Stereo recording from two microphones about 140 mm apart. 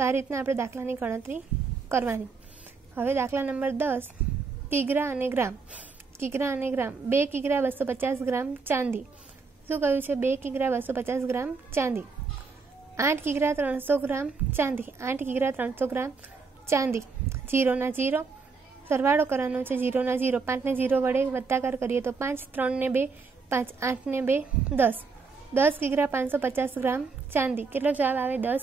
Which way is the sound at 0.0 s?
20° right (ahead or behind).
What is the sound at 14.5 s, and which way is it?
A woman's voice, 15° right (ahead or behind).